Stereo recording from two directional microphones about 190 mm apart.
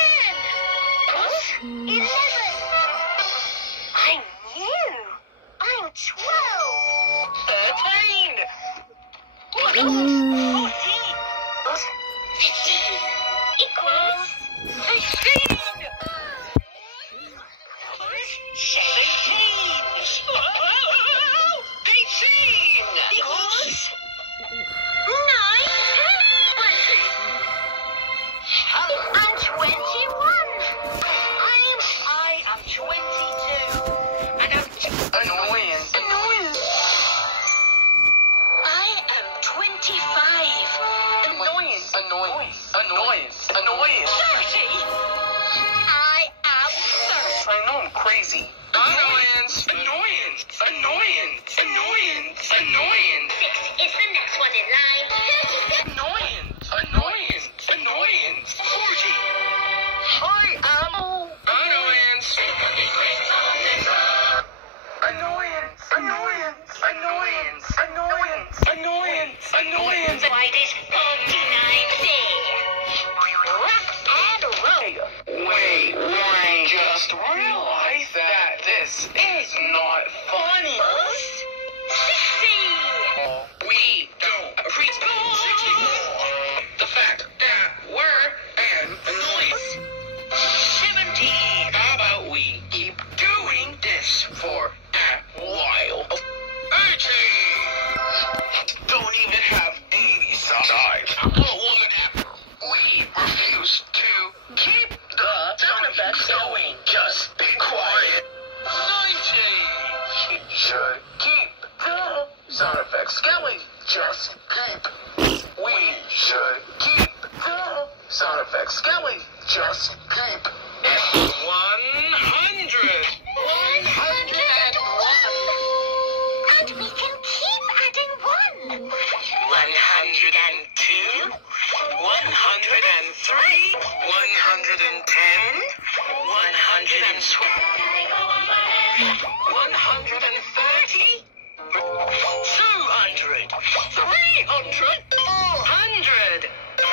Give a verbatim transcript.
eleven. I'm new. I'm twelve. thirteen. fourteen. fifteen. Equals fifteen. seventeen. eighteen. Equals nine. twenty. I'm twenty-one. I'm I am twenty-two. And I'm annoying. Annoying. I am twenty-five. Annoying. Annoying. Annoying. Annoying. thirty. I am thirty. I know I'm crazy. Annoyance. Annoyance. Annoyance. Annoyance. Annoyance. Six is the next one in line. thirty-seven. Annoyance. Annoyance. Annoyance. forty. I am annoyance. Annoyance. Annoyance. Annoyance. Annoyance. Annoyance. Annoyance. Why this forty-nine C? Rock and roll. Wait, I just realized that this is not funny. sixty. We don't appreciate sixty-four. The fact that we're an annoyance. seventy. How about we keep doing this for a while? eighty. Don't even have eighty sides. But whatever. We refuse to keep the sound effects going. Just be quiet. ninety. It should keep the sound effects going. Just keep. We should keep the sound effects going. Just keep. one hundred. one hundred one. And we can keep adding one. one hundred two. one hundred three. one hundred ten. one hundred twelve. one hundred thirty. two hundred. three hundred. four hundred.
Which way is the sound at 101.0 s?
30° left (ahead or behind).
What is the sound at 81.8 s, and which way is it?
Music, 35° left (ahead or behind).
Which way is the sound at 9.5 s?
25° left (ahead or behind).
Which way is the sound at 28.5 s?
20° left (ahead or behind).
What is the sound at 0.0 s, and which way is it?
Music, 20° left (ahead or behind).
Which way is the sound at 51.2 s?
35° left (ahead or behind).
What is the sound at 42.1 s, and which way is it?
Radio, 25° left (ahead or behind).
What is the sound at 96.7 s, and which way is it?
Music, 30° left (ahead or behind).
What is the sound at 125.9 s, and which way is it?
Music, 25° left (ahead or behind).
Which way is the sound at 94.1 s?
30° left (ahead or behind).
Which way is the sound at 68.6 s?
35° left (ahead or behind).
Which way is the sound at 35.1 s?
40° left (ahead or behind).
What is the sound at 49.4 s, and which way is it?
Music, 55° left (ahead or behind).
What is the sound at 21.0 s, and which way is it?
Music, 35° left (ahead or behind).